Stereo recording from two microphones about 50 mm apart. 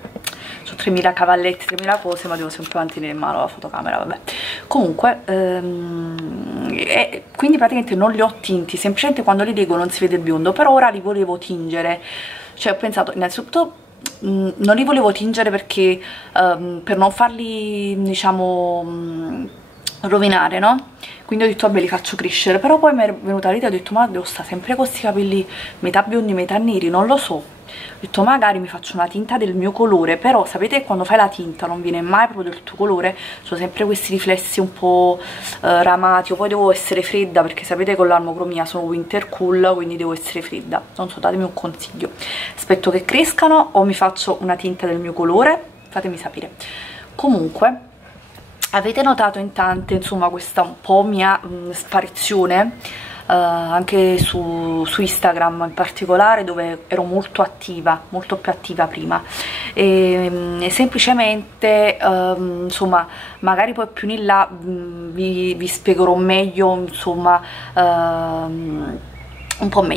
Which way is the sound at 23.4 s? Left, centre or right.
Centre.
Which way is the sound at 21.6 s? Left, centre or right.
Left.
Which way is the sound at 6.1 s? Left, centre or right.
Left.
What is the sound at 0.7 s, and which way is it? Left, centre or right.
Speech, left.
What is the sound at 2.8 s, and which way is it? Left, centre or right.
Speech, left.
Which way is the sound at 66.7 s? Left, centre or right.
Left.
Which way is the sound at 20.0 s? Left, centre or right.
Centre.